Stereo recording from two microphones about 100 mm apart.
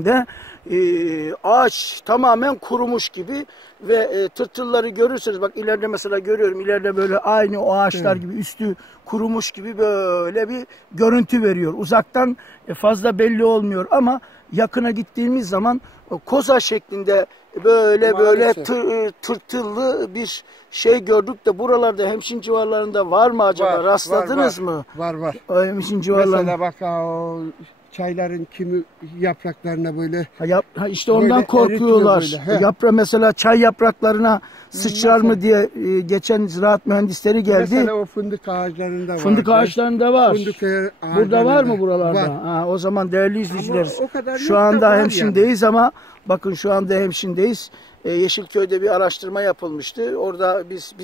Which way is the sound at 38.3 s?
65° left (ahead or behind).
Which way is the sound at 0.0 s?
25° left (ahead or behind).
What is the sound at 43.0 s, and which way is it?
A man's voice, 20° left (ahead or behind).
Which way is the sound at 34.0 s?
40° left (ahead or behind).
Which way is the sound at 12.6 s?
15° left (ahead or behind).